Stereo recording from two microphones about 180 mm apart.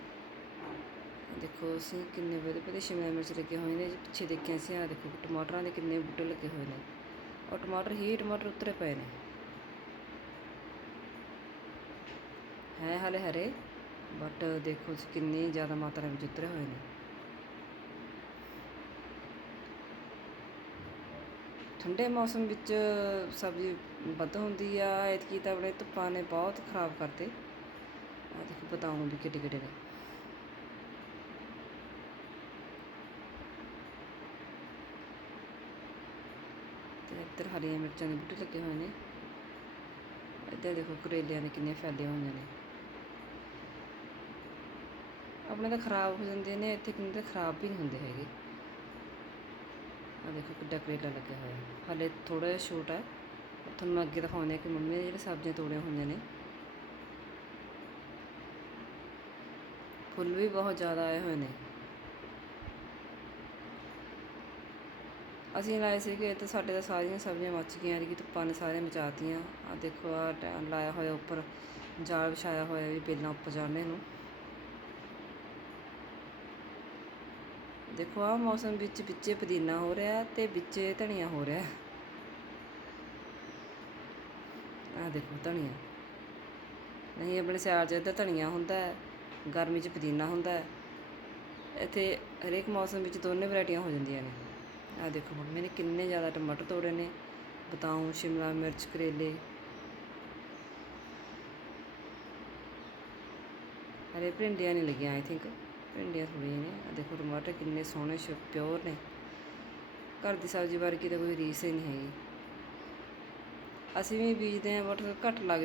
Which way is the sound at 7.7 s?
25° right (ahead or behind).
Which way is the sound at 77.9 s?
25° right (ahead or behind).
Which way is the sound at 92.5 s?
20° right (ahead or behind).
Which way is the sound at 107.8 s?
20° right (ahead or behind).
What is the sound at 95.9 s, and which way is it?
Speech, 20° right (ahead or behind).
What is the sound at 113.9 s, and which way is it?
Speech, 20° right (ahead or behind).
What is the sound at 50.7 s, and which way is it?
A woman's voice, 20° right (ahead or behind).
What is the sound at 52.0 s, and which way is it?
A woman's voice, 20° right (ahead or behind).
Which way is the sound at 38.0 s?
25° right (ahead or behind).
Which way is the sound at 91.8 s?
25° right (ahead or behind).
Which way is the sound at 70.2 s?
25° right (ahead or behind).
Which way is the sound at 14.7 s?
20° right (ahead or behind).